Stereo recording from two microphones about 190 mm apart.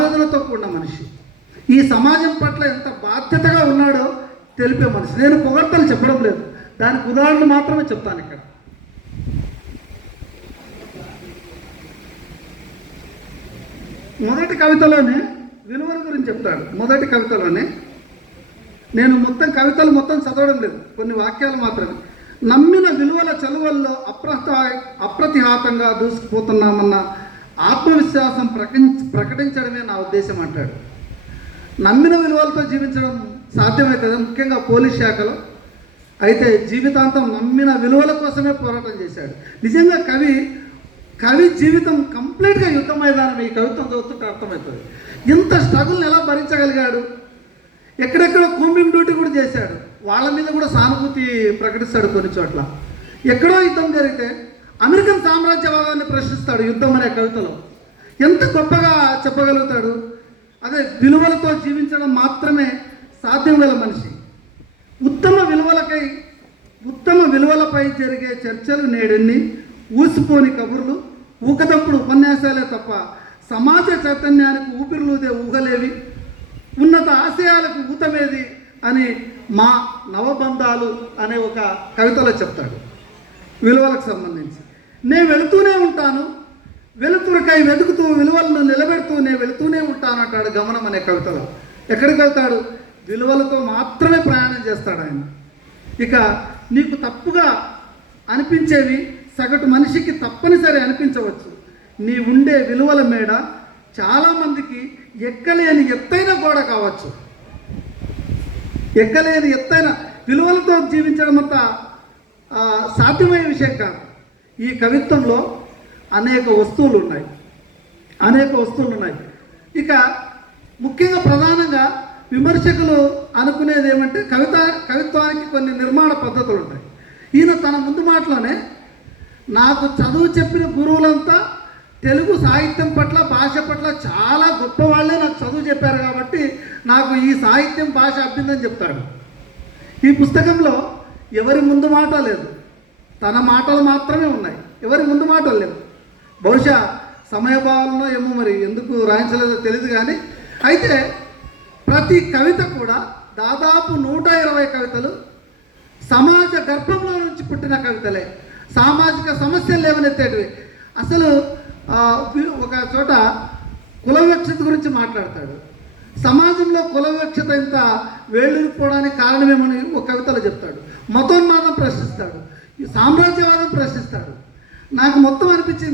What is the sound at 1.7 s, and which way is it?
A man's voice, 70° right (ahead or behind).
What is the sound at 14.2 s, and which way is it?
A man's voice, 70° right (ahead or behind).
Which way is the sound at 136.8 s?
65° right (ahead or behind).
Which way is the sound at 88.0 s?
70° right (ahead or behind).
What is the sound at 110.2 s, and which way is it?
A man's voice, 70° right (ahead or behind).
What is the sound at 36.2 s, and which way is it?
A man's voice, 70° right (ahead or behind).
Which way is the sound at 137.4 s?
70° right (ahead or behind).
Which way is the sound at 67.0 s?
70° right (ahead or behind).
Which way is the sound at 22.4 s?
70° right (ahead or behind).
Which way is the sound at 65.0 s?
80° right.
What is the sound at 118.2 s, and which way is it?
A man's voice, 70° right (ahead or behind).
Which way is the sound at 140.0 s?
65° right (ahead or behind).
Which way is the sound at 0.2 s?
70° right (ahead or behind).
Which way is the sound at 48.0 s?
65° right (ahead or behind).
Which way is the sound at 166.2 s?
70° right (ahead or behind).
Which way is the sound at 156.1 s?
70° right (ahead or behind).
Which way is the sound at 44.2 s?
65° right (ahead or behind).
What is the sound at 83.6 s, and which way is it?
A man's voice, 70° right (ahead or behind).